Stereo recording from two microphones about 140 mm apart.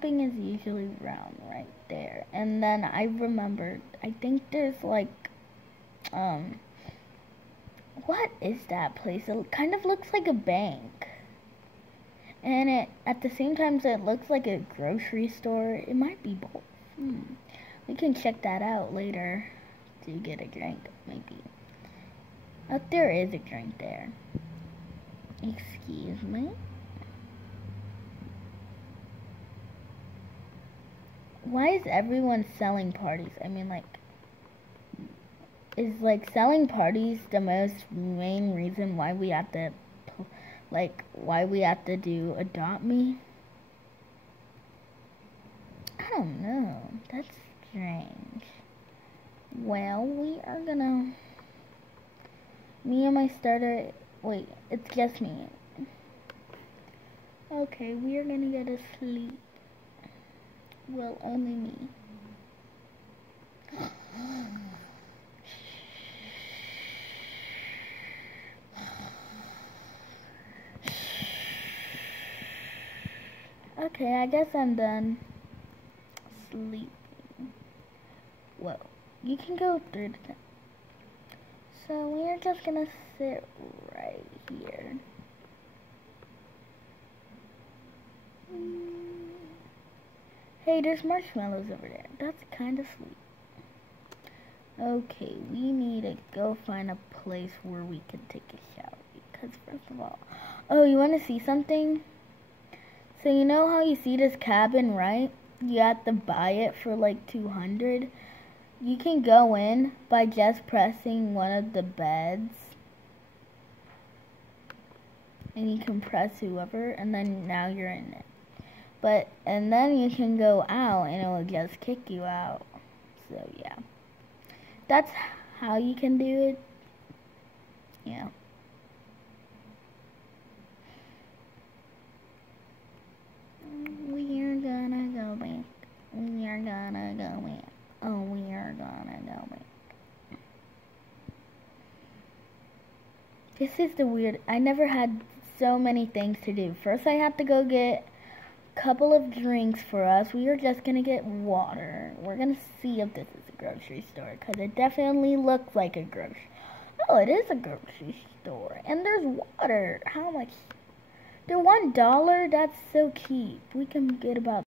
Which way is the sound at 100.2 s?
60° left (ahead or behind).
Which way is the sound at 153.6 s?
60° left (ahead or behind).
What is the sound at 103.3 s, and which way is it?
A woman's voice, 55° left (ahead or behind).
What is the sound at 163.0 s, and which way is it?
Speech, 60° left (ahead or behind).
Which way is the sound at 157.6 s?
55° left (ahead or behind).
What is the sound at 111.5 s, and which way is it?
A woman's voice, 20° left (ahead or behind).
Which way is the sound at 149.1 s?
65° left (ahead or behind).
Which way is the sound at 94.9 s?
60° left (ahead or behind).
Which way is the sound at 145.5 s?
65° left (ahead or behind).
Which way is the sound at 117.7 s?
10° left (ahead or behind).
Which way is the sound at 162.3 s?
15° left (ahead or behind).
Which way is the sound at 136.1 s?
15° left (ahead or behind).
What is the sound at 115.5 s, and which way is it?
Speech, 60° left (ahead or behind).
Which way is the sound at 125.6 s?
55° left (ahead or behind).